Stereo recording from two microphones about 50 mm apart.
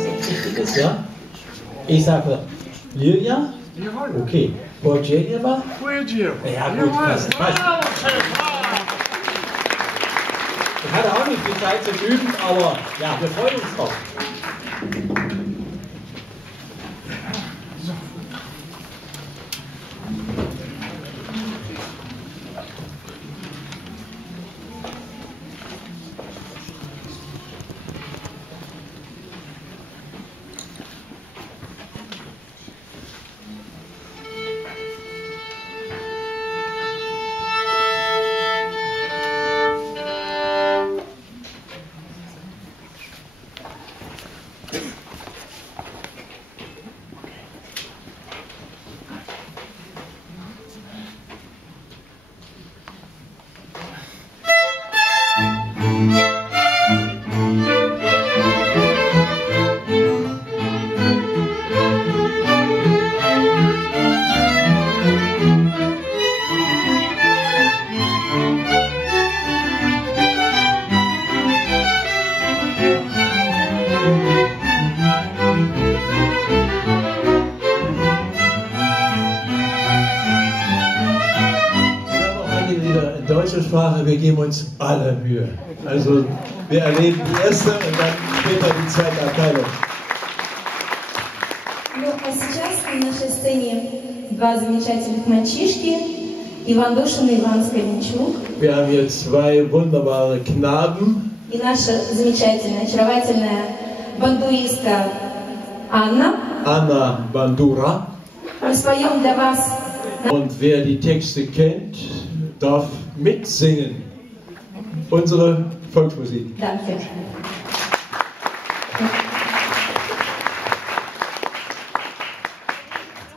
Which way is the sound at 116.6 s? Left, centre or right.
Left.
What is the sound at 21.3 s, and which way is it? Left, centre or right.
Music, centre.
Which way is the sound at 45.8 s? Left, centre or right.
Right.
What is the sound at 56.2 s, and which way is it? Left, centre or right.
Music, right.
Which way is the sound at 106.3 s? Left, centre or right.
Centre.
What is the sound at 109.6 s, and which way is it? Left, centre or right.
Music, left.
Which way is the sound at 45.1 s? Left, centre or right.
Centre.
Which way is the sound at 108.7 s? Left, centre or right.
Left.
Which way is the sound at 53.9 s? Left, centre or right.
Right.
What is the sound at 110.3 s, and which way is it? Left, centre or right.
Speech, centre.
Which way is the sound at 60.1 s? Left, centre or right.
Centre.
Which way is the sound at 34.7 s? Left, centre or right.
Centre.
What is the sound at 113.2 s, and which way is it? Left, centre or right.
Speech, right.